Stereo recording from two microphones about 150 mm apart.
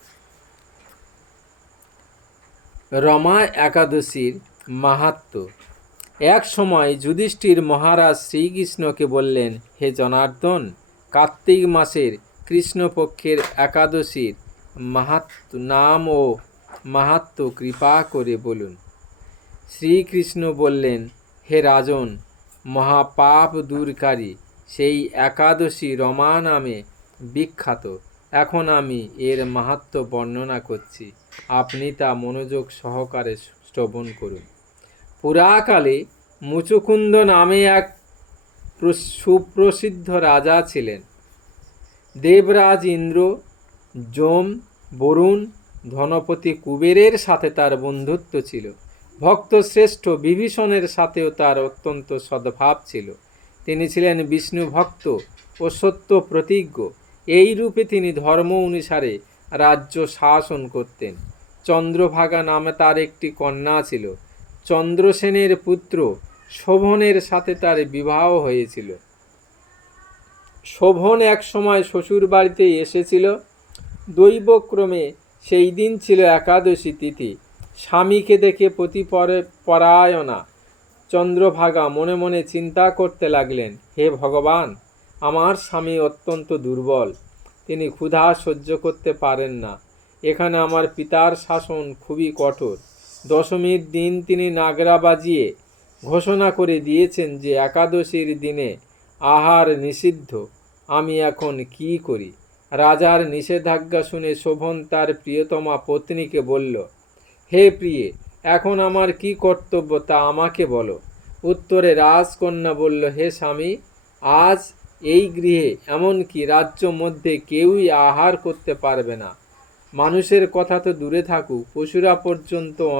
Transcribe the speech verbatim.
রমা একাদশীর মাহাত্ম্য। এক সময় যুধিষ্ঠির মহারাজ শ্রীকৃষ্ণকে বললেন, হে জনার্দন, কার্তিক মাসের কৃষ্ণপক্ষের একাদশীর মাহাত্ম্য নাম ও মাহাত্ম্য কৃপা করে বলুন। শ্রীকৃষ্ণ বললেন, হে রাজন, মহাপাপ দূরকারী সেই একাদশী রমা নামে বিখ্যাত। এখন আমি এর মাহাত্ম্য বর্ণনা করছি, আপনি তা মনোযোগ সহকারে শ্রবণ করুন। পুরাকালে মুচুকুন্দ নামে এক সুপ্রসিদ্ধ রাজা ছিলেন। দেবরাজ ইন্দ্র, যম, বরুণ, ধনপতি কুবেরের সাথে তার বন্ধুত্ব ছিল। ভক্তশ্রেষ্ঠ বিভীষণের সাথেও তার অত্যন্ত সদ্ভাব ছিল। তিনি ছিলেন বিষ্ণু ভক্ত ও সত্য প্রতিজ্ঞ। এই রূপে তিনি ধর্ম অনুসারে রাজ্য শাসন করতেন। চন্দ্রভাগা নামে তার একটি কন্যা ছিল। চন্দ্রসেনের পুত্র শোভনের সাথে তার বিবাহ হয়েছিল। শোভন এক সময় শ্বশুর বাড়িতে এসেছিল। দৈবক্রমে সেই দিন ছিল একাদশী তিথি। স্বামীকে দেখে প্রতিপরে পরায়ণা চন্দ্রভাগা মনে মনে চিন্তা করতে লাগলেন, হে ভগবান, আমার স্বামী অত্যন্ত দুর্বল, তিনি ক্ষুধা সহ্য করতে পারেন না। এখানে আমার পিতার শাসন খুবই কঠোর। দশমীর দিন তিনি নাগরা বাজিয়ে ঘোষণা করে দিয়েছেন যে একাদশীর দিনে আহার নিষিদ্ধ। আমি এখন কি করি? রাজার নিষেধাজ্ঞা শুনে শোভন তার প্রিয়তমা পত্নীকে বলল, হে প্রিয়ে, এখন আমার কি কর্তব্য তা আমাকে বলো। উত্তরে রাজকন্যা বলল, হে স্বামী, আজ এই গৃহে এমনকি রাজ্য মধ্যে কেউই আহার করতে পারবে না। মানুষের কথা তো দূরে থাকুক, পশুরা পর্যন্ত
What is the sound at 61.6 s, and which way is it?
Speech, 60° left (ahead or behind).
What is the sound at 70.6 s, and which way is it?
Speech, 45° left (ahead or behind).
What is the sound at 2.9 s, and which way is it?
Speech, 65° left (ahead or behind).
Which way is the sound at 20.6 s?
70° left (ahead or behind).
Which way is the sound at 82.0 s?
45° left (ahead or behind).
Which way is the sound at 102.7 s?
55° left (ahead or behind).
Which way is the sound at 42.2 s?
65° left (ahead or behind).